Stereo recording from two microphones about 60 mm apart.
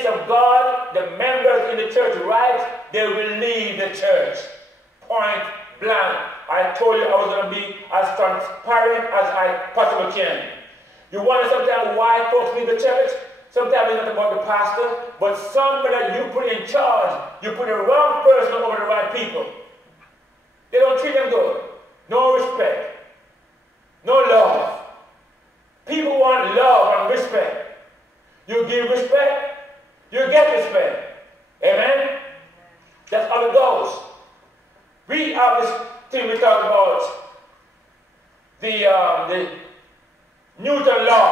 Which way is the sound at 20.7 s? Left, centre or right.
Right.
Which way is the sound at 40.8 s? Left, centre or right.
Right.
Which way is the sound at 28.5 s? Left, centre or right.
Right.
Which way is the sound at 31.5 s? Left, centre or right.
Right.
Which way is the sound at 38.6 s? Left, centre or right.
Right.